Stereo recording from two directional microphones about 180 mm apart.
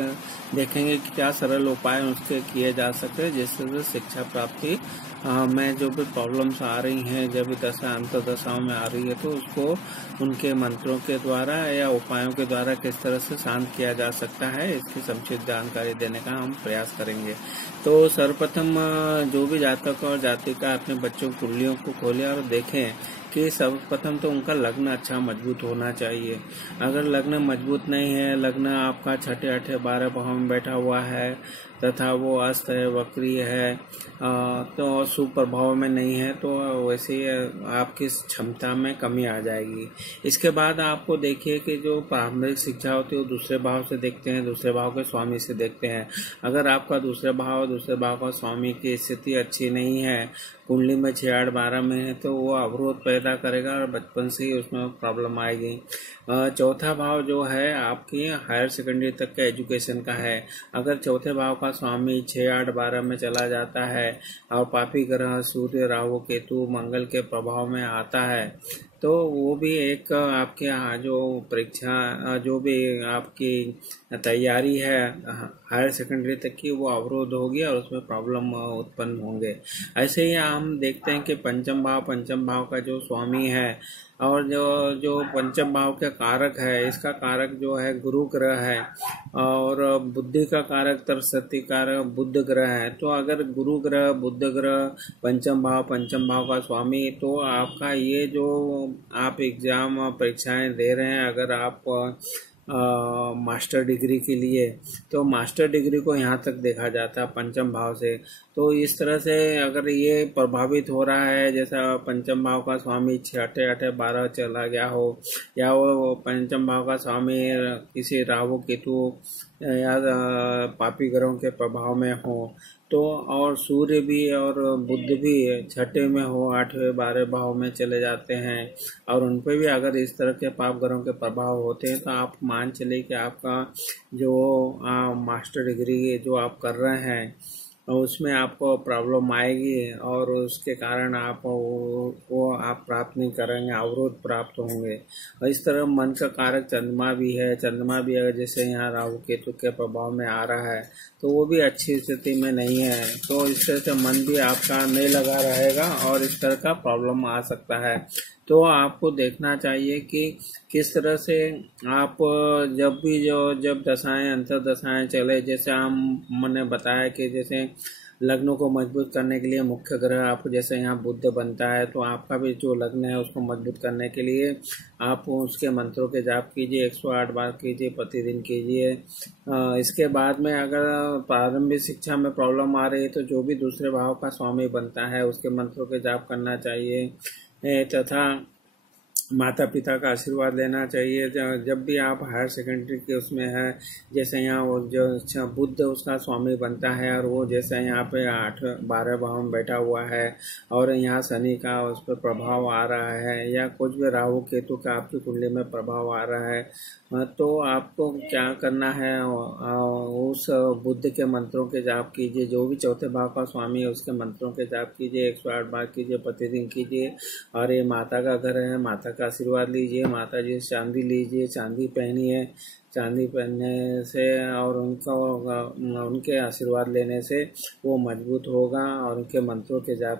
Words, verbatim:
देखेंगे कि क्या सरल उपाय उसके किए जा सकते हैं जिससे शिक्षा प्राप्ति में जो भी प्रॉब्लम्स आ रही हैं जब भी दशा अंतर दशाओं में आ रही है तो उसको उनके मंत्रों के द्वारा या उपायों के द्वारा किस तरह से शांत किया जा सकता है इसकी संक्षिप्त जानकारी देने का हम प्रयास करेंगे। तो सर्वप्रथम जो भी जातक और जातिका अपने बच्चों कुंडलियों को खोले और देखें कि सर्वप्रथम तो उनका लग्न अच्छा मजबूत होना चाहिए। अगर लग्न मजबूत नहीं है, लग्न आपका छठे आठे बारह भाव में बैठा हुआ है तथा वो अस्त है, वक्री है, तो शुभ प्रभाव में नहीं है, तो वैसे आपकी क्षमता में कमी आ जाएगी। इसके बाद आपको देखिए कि जो प्रारंभिक शिक्षा होती है वो दूसरे भाव से देखते हैं, दूसरे भाव के स्वामी से देखते हैं। अगर आपका दूसरे भाव दूसरे भाव का स्वामी की स्थिति अच्छी नहीं है, कुंडली में छह आठ बारह में है, तो वो अवरोध पैदा करेगा और बचपन से ही उसमें प्रॉब्लम आएगी। चौथा भाव जो है आपकी हायर सेकेंडरी तक के एजुकेशन का है। अगर चौथे भाव का स्वामी छह आठ बारह में चला जाता है और पापी ग्रह सूर्य राहु केतु मंगल के प्रभाव में आता है तो वो भी एक आपके यहाँ जो परीक्षा जो भी आपकी तैयारी है हायर सेकेंडरी तक की वो अवरोध होगी और उसमें प्रॉब्लम उत्पन्न होंगे। ऐसे ही हम देखते हैं कि पंचम भाव पंचम भाव का जो स्वामी है और जो जो पंचम भाव के कारक है, इसका कारक जो है गुरु ग्रह है और बुद्धि का कारक तरस्वती कारक बुध ग्रह है। तो अगर गुरु ग्रह बुध ग्रह पंचम भाव पंचम भाव का स्वामी, तो आपका ये जो आप एग्जाम परीक्षाएं दे रहे हैं, अगर आप आ, मास्टर डिग्री के लिए, तो मास्टर डिग्री को यहाँ तक देखा जाता है पंचम भाव से। तो इस तरह से अगर ये प्रभावित हो रहा है, जैसा पंचम भाव का स्वामी छठे आठे बारह चला गया हो या वो पंचम भाव का स्वामी किसी राहु केतु या पापी ग्रहों के प्रभाव में हो, तो और सूर्य भी और बुध भी छठे में हो, आठवें बारह भाव में चले जाते हैं और उन पर भी अगर इस तरह के पाप ग्रहों के प्रभाव होते हैं, तो आप मान चले कि आपका जो आ, मास्टर डिग्री जो आप कर रहे हैं उसमें आपको प्रॉब्लम आएगी और उसके कारण आप वो, वो आप प्राप्त नहीं करेंगे, अवरोध प्राप्त होंगे। और इस तरह मन का कारक चंद्रमा भी है, चंद्रमा भी अगर जैसे यहाँ राहु केतु के प्रभाव में आ रहा है तो वो भी अच्छी स्थिति में नहीं है, तो इस तरह से मन भी आपका नहीं लगा रहेगा और इस तरह का प्रॉब्लम आ सकता है। तो आपको देखना चाहिए कि किस तरह से आप जब भी जो जब दशाएं अंतर दशाएं चले, जैसे हम मैंने बताया कि जैसे लग्नों को मजबूत करने के लिए मुख्य ग्रह आपको जैसे यहाँ बुध बनता है, तो आपका भी जो लग्न है उसको मजबूत करने के लिए आप उसके मंत्रों के जाप कीजिए, एक सौ आठ बार कीजिए, प्रतिदिन कीजिए। इसके बाद में अगर प्रारंभिक शिक्षा में प्रॉब्लम आ रही है तो जो भी दूसरे भाव का स्वामी बनता है उसके मंत्रों के जाप करना चाहिए तथा माता पिता का आशीर्वाद लेना चाहिए। जब भी आप हायर सेकेंडरी के उसमें है, जैसे यहाँ वो जो बुध उसका स्वामी बनता है और वो जैसे यहाँ पे आठ बारह भाव में बैठा हुआ है और यहाँ शनि का उस पर प्रभाव आ रहा है या कुछ भी राहु केतु का आपकी कुंडली में प्रभाव आ रहा है, तो आपको क्या करना है, उस बुध के मंत्रों के जाप कीजिए। जो भी चौथे भाव का स्वामी है उसके मंत्रों के जाप कीजिए, एक सौ आठ बार कीजिए, प्रतिदिन कीजिए। और ये माता का घर है, माता का आशीर्वाद लीजिए, माता जी से चांदी लीजिए, चांदी पहनिए, चांदी पहनने से और उनका उनके आशीर्वाद लेने से वो मजबूत होगा और उनके मंत्रों के जाप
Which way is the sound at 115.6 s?
45° right (ahead or behind).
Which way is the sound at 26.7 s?
45° right (ahead or behind).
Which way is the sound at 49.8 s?
50° right (ahead or behind).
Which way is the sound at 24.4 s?
45° right (ahead or behind).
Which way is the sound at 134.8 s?
45° right (ahead or behind).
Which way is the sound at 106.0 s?
50° right (ahead or behind).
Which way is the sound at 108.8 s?
45° right (ahead or behind).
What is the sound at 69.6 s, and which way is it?
Speech, 45° right (ahead or behind).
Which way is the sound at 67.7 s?
50° right (ahead or behind).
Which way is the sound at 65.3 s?
50° right (ahead or behind).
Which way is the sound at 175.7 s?
50° right (ahead or behind).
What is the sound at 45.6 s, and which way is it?
Speech, 45° right (ahead or behind).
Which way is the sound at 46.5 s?
50° right (ahead or behind).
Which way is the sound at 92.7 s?
45° right (ahead or behind).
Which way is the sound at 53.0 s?
45° right (ahead or behind).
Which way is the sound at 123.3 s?
45° right (ahead or behind).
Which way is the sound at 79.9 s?
45° right (ahead or behind).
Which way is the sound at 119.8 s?
45° right (ahead or behind).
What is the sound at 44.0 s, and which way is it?
Speech, 50° right (ahead or behind).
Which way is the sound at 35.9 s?
45° right (ahead or behind).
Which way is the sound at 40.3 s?
45° right (ahead or behind).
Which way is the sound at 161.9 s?
45° right (ahead or behind).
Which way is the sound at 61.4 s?
45° right (ahead or behind).